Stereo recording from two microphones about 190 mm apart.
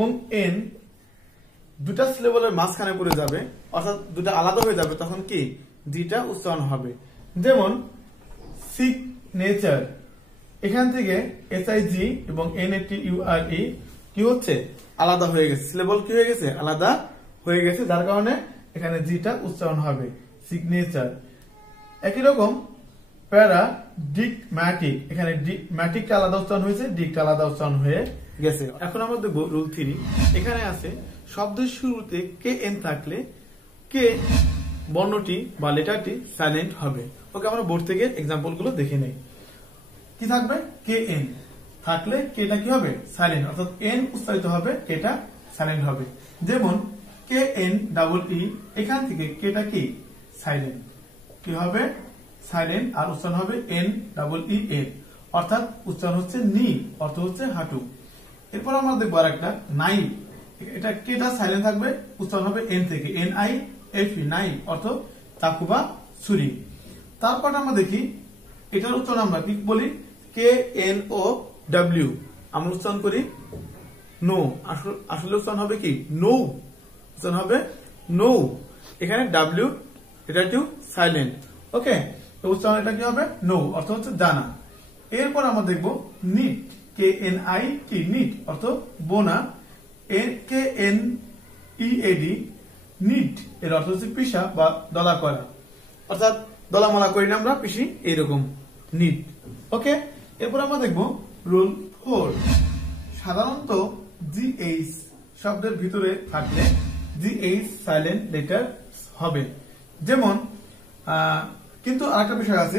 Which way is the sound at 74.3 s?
10° left (ahead or behind).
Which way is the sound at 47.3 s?
15° left (ahead or behind).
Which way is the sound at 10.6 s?
5° left (ahead or behind).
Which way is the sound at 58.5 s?
20° left (ahead or behind).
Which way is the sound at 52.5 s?
15° left (ahead or behind).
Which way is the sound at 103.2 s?
15° left (ahead or behind).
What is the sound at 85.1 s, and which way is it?
Speech, 15° left (ahead or behind).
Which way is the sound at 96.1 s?
15° left (ahead or behind).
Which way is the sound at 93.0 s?
15° left (ahead or behind).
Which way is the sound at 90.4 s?
15° left (ahead or behind).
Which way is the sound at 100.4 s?
10° left (ahead or behind).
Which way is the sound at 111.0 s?
10° left (ahead or behind).